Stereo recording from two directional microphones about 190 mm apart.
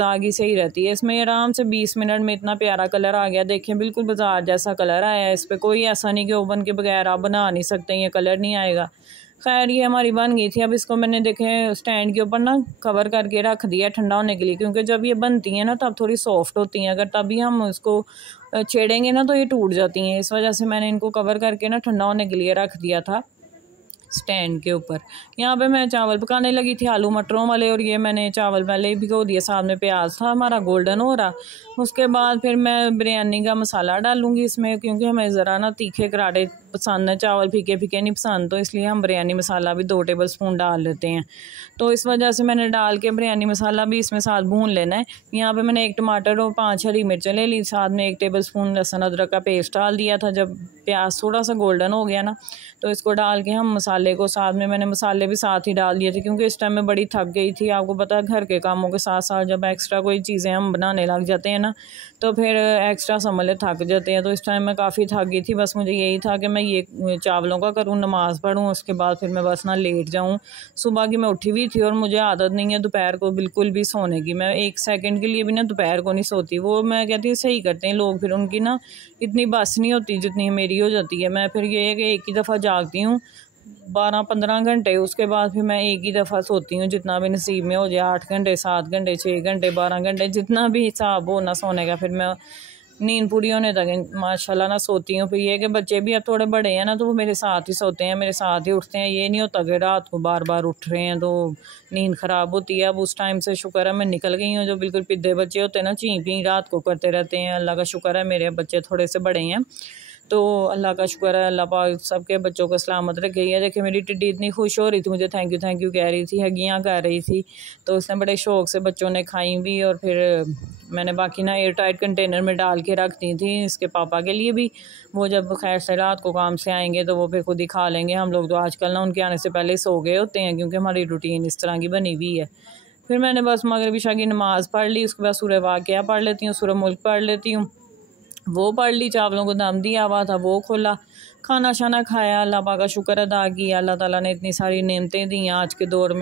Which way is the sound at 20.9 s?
30° right (ahead or behind).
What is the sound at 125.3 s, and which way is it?
Speech, 35° right (ahead or behind).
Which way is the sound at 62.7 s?
35° right (ahead or behind).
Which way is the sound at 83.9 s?
35° right (ahead or behind).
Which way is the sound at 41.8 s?
35° right (ahead or behind).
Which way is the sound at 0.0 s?
35° right (ahead or behind).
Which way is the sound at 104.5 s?
35° right (ahead or behind).